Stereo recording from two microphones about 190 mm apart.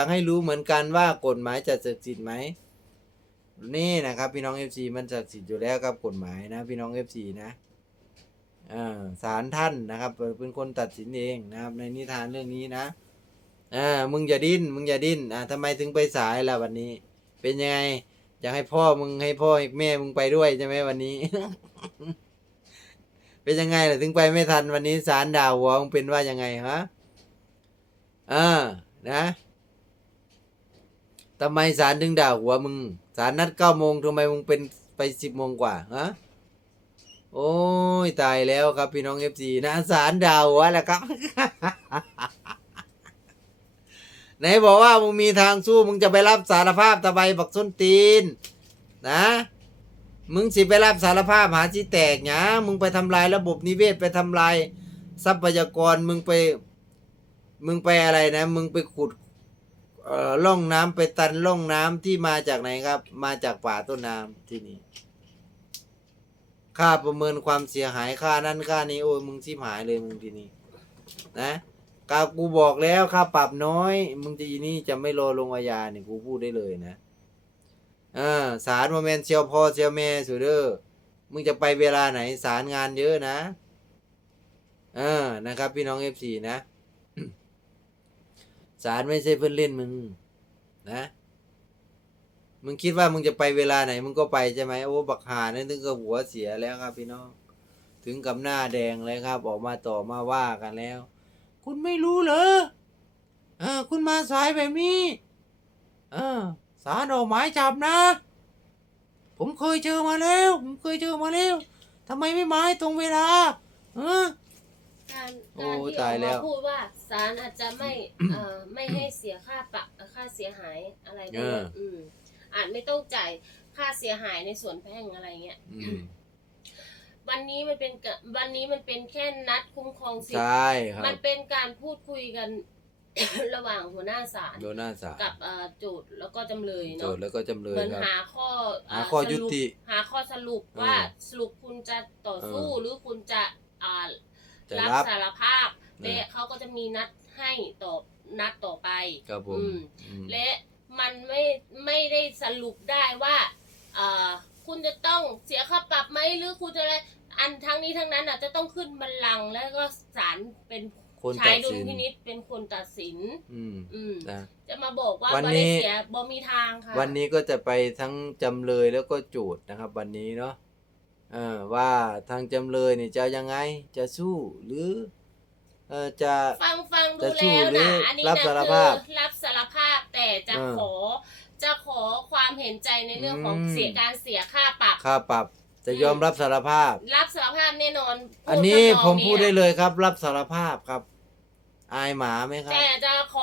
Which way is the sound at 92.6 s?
Centre (ahead or behind).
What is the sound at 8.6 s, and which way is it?
Speech, 5° right (ahead or behind).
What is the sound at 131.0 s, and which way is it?
Speech, 60° left (ahead or behind).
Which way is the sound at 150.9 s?
60° left (ahead or behind).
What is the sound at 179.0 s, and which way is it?
A woman's voice, 60° left (ahead or behind).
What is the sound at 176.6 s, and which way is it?
A woman's voice, 60° left (ahead or behind).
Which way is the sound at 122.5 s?
55° left (ahead or behind).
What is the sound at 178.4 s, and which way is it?
Speech, centre (ahead or behind).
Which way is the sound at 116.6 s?
55° left (ahead or behind).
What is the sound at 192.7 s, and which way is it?
A woman's voice, 60° left (ahead or behind).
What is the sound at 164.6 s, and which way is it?
A woman's voice, 55° left (ahead or behind).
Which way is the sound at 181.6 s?
60° left (ahead or behind).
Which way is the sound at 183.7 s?
60° left (ahead or behind).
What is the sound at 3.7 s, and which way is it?
Speech, 5° right (ahead or behind).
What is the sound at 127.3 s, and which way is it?
A woman's voice, 60° left (ahead or behind).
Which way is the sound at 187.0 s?
60° left (ahead or behind).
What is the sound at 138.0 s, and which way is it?
Speech, 60° left (ahead or behind).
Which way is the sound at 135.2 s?
60° left (ahead or behind).